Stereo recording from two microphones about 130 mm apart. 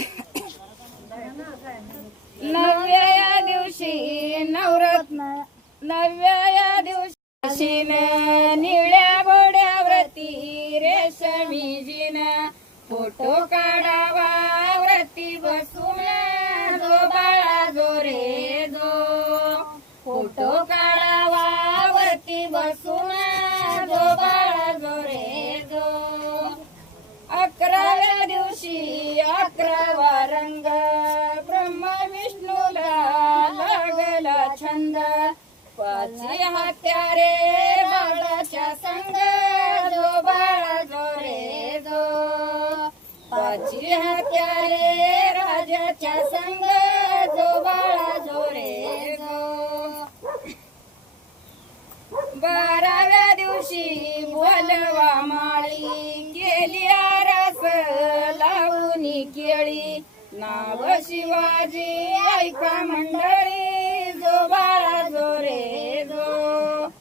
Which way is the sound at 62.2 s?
70° right (ahead or behind).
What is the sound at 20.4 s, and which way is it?
Child singing, 45° right (ahead or behind).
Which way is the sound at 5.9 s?
20° right (ahead or behind).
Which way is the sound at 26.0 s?
35° right (ahead or behind).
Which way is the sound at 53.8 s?
30° right (ahead or behind).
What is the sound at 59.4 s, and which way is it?
Child singing, 85° right.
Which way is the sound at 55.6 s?
30° right (ahead or behind).